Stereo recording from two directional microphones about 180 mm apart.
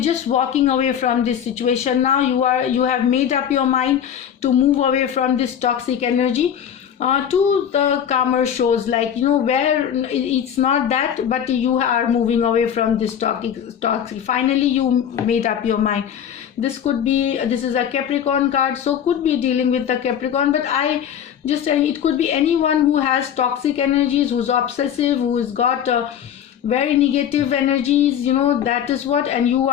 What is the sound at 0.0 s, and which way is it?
Speech, 40° left (ahead or behind).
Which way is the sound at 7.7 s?
35° left (ahead or behind).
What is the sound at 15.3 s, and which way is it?
A woman's voice, 40° left (ahead or behind).